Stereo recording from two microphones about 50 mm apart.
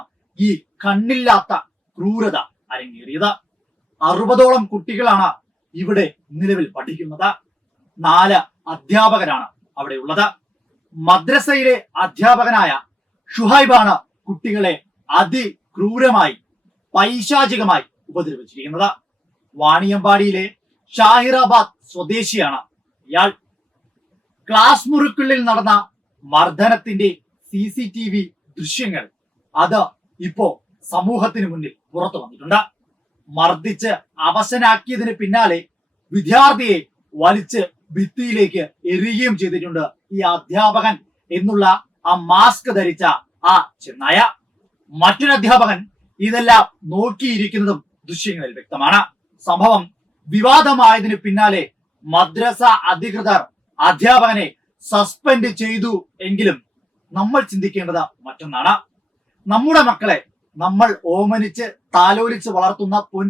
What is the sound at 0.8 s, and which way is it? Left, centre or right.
A man's voice, centre.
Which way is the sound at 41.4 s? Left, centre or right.
Centre.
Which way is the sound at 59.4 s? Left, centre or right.
Centre.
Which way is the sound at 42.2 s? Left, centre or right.
Centre.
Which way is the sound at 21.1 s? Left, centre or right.
Centre.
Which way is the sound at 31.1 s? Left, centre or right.
Left.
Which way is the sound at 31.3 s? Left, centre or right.
Centre.